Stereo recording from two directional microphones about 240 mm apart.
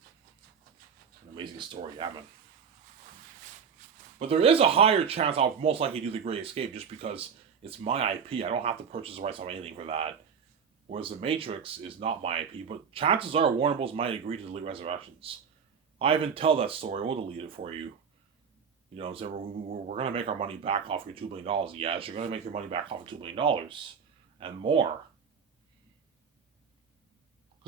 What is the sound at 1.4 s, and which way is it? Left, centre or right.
Speech, centre.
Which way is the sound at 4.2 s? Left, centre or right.
Right.